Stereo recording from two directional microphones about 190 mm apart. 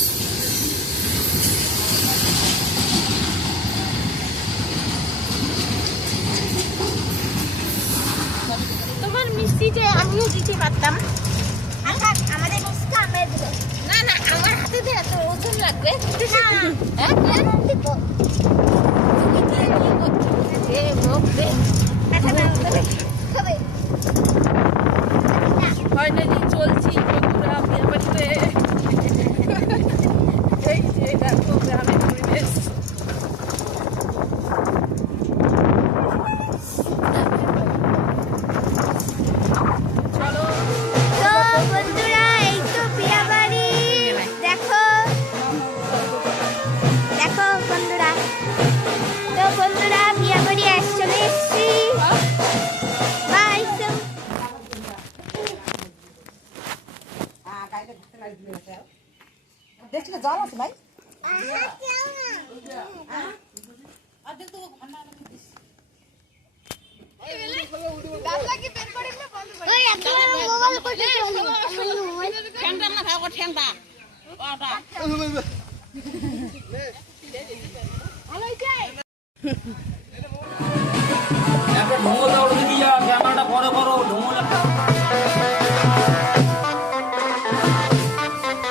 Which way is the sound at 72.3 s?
50° right (ahead or behind).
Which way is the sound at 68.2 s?
Centre (ahead or behind).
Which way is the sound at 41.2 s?
5° left (ahead or behind).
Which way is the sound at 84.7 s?
10° left (ahead or behind).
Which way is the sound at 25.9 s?
Centre (ahead or behind).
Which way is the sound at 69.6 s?
45° right (ahead or behind).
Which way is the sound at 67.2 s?
55° right (ahead or behind).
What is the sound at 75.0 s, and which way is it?
Speech, centre (ahead or behind).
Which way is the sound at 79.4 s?
10° right (ahead or behind).